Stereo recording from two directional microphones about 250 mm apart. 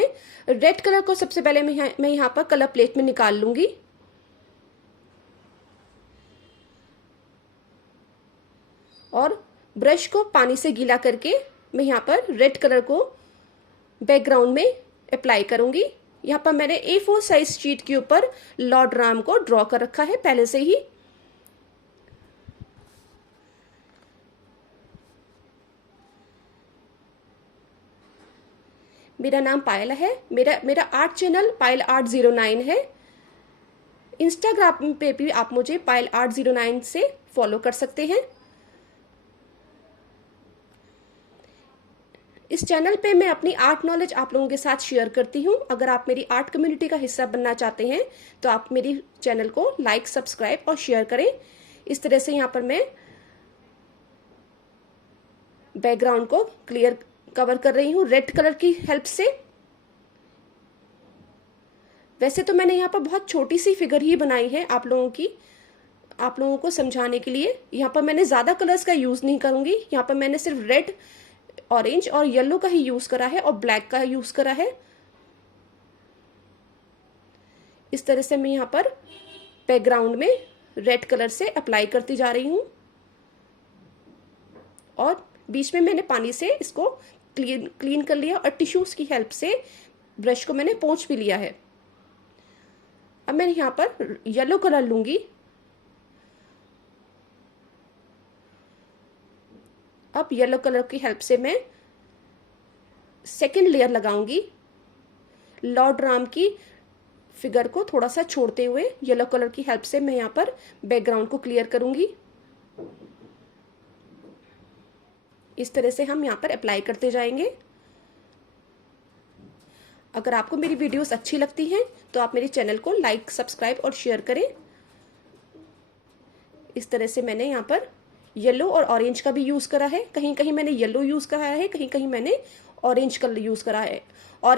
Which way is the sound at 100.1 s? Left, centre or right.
Left.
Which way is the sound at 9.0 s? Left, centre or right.
Left.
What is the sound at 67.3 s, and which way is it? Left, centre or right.
Speech, left.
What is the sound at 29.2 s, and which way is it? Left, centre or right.
Speech, left.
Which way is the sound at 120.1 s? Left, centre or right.
Left.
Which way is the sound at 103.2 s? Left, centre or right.
Left.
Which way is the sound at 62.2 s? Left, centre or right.
Left.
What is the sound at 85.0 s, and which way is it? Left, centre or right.
Speech, left.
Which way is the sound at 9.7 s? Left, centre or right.
Left.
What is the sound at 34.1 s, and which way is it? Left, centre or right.
Speech, left.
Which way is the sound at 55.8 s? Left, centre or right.
Left.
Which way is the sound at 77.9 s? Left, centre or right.
Left.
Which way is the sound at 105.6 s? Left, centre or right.
Left.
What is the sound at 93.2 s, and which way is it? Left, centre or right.
Speech, left.